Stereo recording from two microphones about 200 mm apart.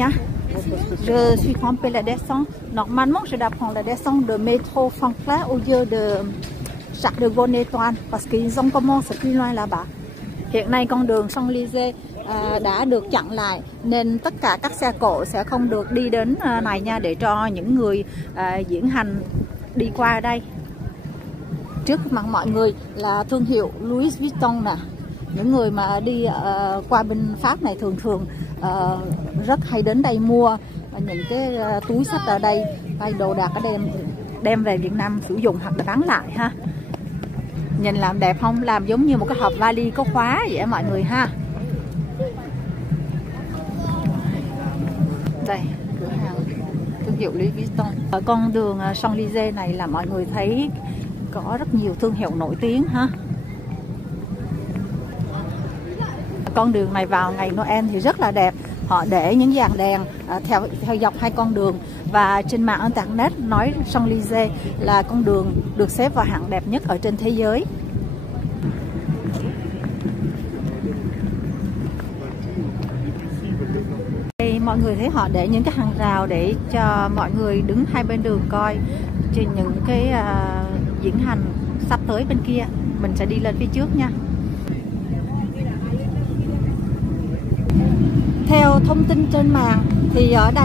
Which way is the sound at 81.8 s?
5° left (ahead or behind).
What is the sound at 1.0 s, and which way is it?
Speech, centre (ahead or behind).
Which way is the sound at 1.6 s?
15° left (ahead or behind).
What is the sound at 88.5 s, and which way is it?
Speech, 20° left (ahead or behind).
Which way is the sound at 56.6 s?
5° left (ahead or behind).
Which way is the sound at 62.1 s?
Centre (ahead or behind).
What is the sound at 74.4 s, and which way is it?
Speech, 10° left (ahead or behind).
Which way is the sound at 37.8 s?
10° left (ahead or behind).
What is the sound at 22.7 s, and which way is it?
Speech, 25° left (ahead or behind).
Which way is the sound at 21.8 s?
15° left (ahead or behind).